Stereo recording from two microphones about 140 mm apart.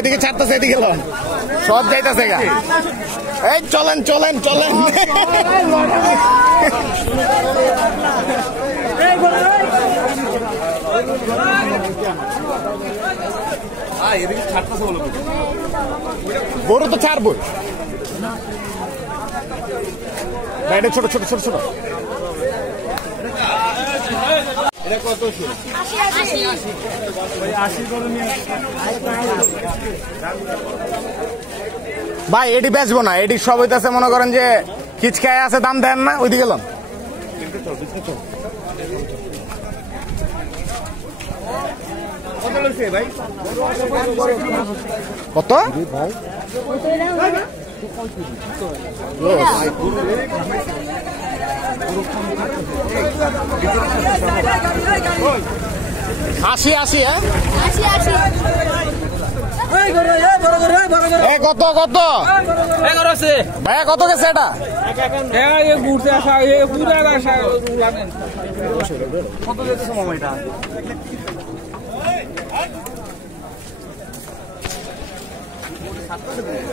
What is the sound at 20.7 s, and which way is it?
Speech, 90° right.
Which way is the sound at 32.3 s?
30° right (ahead or behind).